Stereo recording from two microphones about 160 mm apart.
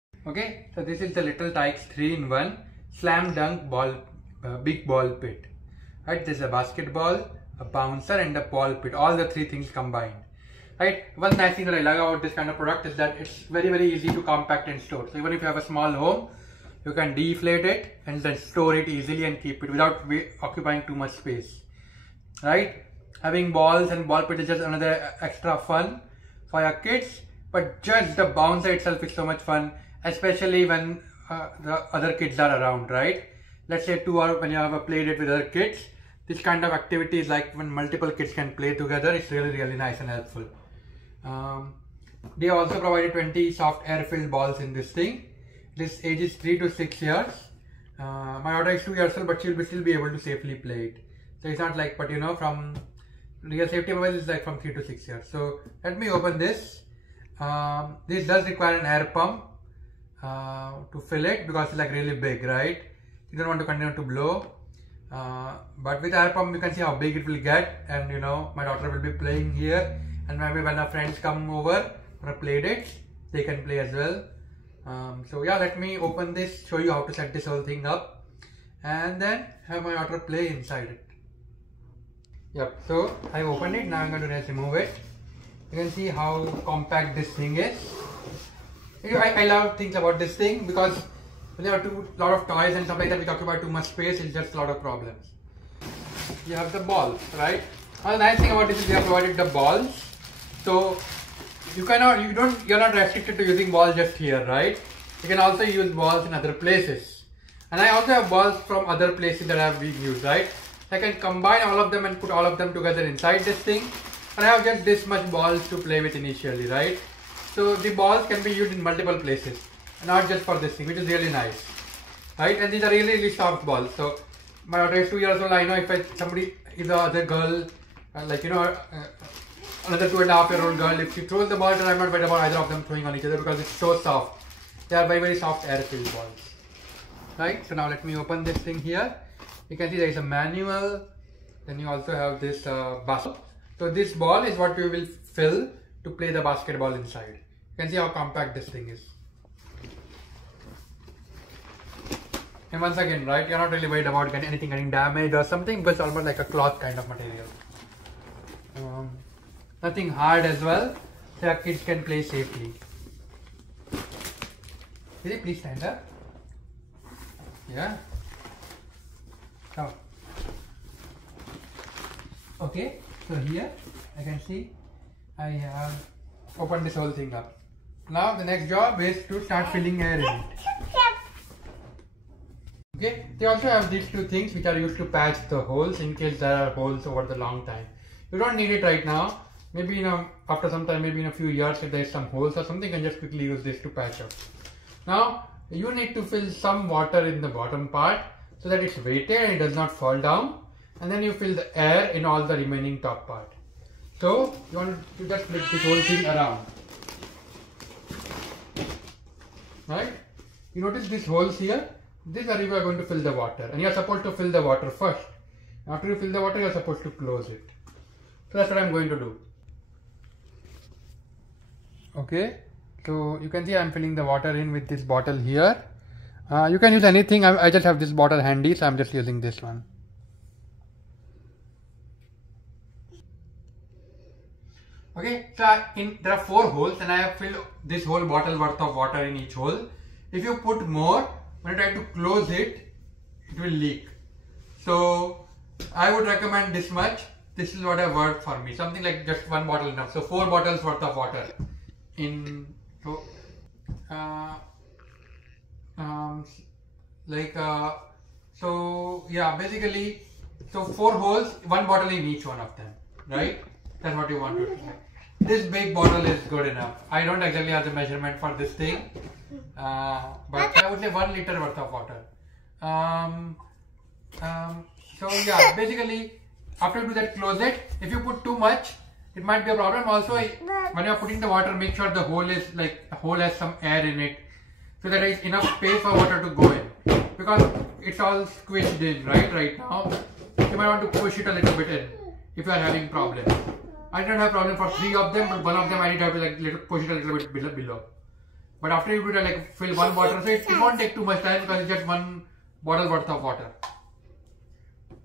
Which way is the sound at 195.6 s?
25° left (ahead or behind).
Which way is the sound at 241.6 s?
15° right (ahead or behind).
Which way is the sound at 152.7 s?
20° left (ahead or behind).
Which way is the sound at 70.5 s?
20° left (ahead or behind).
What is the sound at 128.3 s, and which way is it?
Speech, 15° left (ahead or behind).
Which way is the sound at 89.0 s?
20° left (ahead or behind).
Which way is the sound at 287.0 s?
65° right (ahead or behind).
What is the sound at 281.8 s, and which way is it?
Speech, 10° right (ahead or behind).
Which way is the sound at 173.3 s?
30° right (ahead or behind).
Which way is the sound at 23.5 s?
10° left (ahead or behind).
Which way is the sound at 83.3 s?
10° left (ahead or behind).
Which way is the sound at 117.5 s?
15° left (ahead or behind).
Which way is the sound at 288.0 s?
15° right (ahead or behind).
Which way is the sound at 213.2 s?
25° left (ahead or behind).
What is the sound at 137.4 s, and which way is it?
Speech, centre (ahead or behind).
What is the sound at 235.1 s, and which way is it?
Speech, 10° right (ahead or behind).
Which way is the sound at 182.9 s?
25° left (ahead or behind).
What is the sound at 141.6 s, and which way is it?
Speech, 10° left (ahead or behind).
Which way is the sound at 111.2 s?
10° left (ahead or behind).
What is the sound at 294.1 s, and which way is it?
A man's voice, 20° right (ahead or behind).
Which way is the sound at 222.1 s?
15° left (ahead or behind).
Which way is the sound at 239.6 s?
10° right (ahead or behind).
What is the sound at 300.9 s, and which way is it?
Speech, 20° right (ahead or behind).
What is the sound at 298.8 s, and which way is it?
Speech, 15° right (ahead or behind).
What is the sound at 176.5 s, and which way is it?
Speech, 20° left (ahead or behind).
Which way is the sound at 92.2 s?
20° left (ahead or behind).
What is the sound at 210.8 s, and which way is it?
A man's voice, 20° left (ahead or behind).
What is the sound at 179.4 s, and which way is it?
Speech, 10° left (ahead or behind).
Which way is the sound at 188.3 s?
25° left (ahead or behind).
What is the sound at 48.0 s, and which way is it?
Speech, 10° left (ahead or behind).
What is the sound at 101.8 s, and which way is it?
Speech, 15° left (ahead or behind).